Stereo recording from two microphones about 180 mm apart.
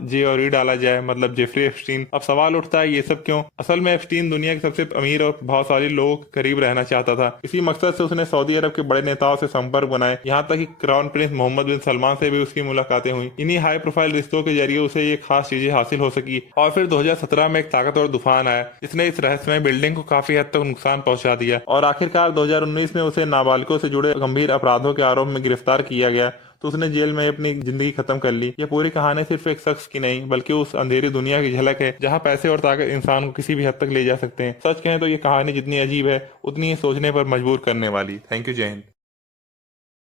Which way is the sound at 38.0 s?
15° right (ahead or behind).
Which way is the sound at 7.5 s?
30° left (ahead or behind).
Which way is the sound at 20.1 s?
60° left (ahead or behind).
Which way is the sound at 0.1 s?
45° left (ahead or behind).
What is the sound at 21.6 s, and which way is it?
A man's voice, 30° left (ahead or behind).